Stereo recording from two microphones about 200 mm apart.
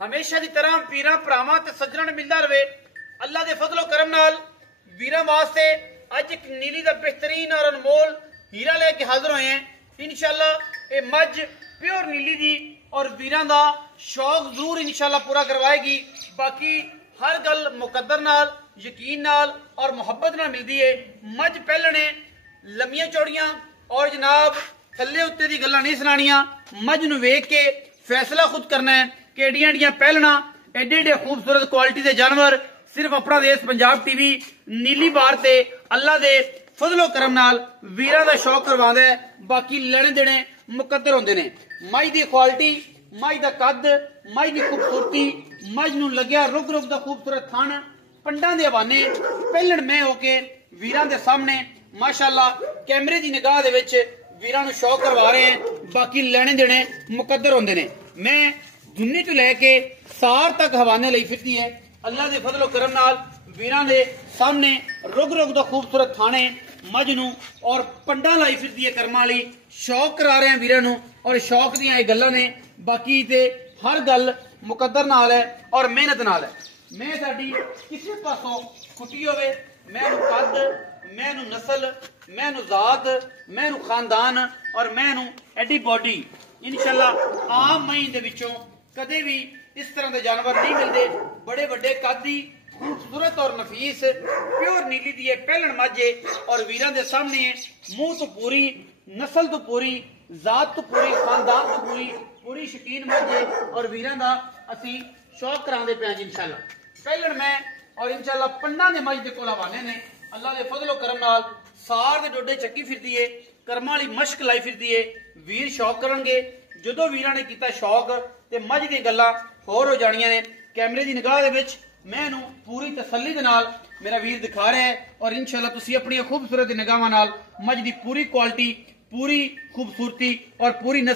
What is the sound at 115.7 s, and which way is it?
A man's voice, 25° left (ahead or behind).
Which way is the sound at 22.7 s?
Centre (ahead or behind).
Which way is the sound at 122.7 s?
35° left (ahead or behind).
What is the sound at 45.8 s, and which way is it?
A man's voice, 25° right (ahead or behind).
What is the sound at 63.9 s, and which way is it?
Speech, 25° right (ahead or behind).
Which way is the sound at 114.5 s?
10° left (ahead or behind).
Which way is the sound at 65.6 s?
30° right (ahead or behind).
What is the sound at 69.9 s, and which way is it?
A man's voice, 55° right (ahead or behind).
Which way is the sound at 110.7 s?
30° left (ahead or behind).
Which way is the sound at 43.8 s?
25° right (ahead or behind).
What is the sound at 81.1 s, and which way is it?
A man's voice, 35° left (ahead or behind).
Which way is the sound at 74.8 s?
20° right (ahead or behind).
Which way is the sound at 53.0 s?
30° right (ahead or behind).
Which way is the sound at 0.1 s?
5° right (ahead or behind).